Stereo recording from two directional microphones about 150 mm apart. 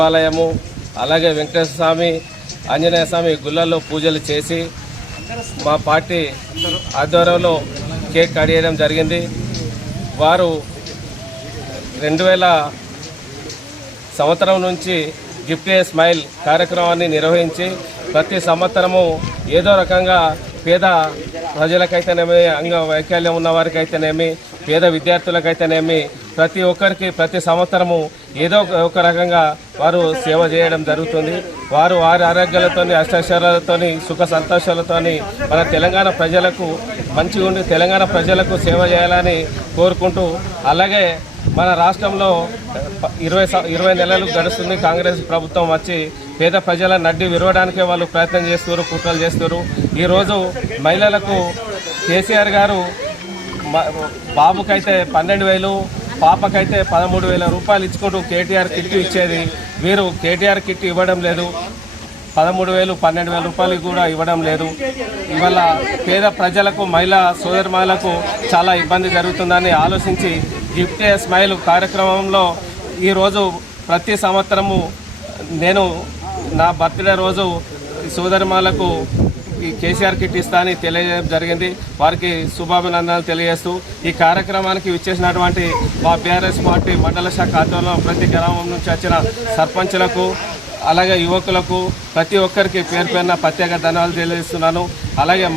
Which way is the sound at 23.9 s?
Centre (ahead or behind).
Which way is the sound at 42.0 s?
Centre (ahead or behind).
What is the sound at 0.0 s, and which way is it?
A man's voice, centre (ahead or behind).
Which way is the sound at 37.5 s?
40° right (ahead or behind).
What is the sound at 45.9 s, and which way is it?
A man's voice, 40° right (ahead or behind).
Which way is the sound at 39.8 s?
Centre (ahead or behind).